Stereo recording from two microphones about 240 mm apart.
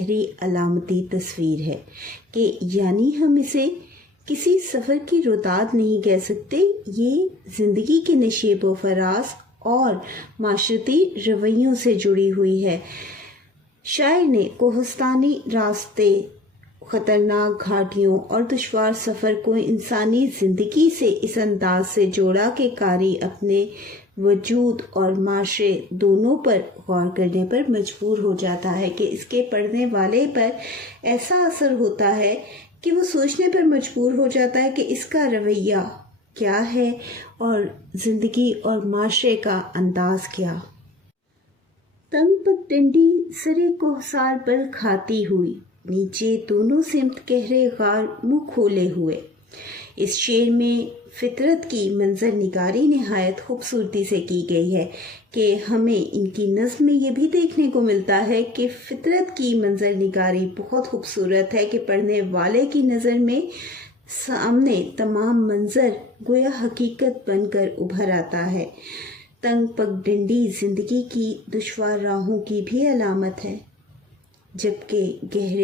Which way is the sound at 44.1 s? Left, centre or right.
Right.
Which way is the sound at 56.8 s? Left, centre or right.
Right.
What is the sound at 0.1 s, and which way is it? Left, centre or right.
Speech, right.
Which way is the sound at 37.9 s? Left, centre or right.
Right.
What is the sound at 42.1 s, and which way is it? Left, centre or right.
Speech, right.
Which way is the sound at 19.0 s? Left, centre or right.
Right.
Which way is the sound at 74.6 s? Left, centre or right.
Right.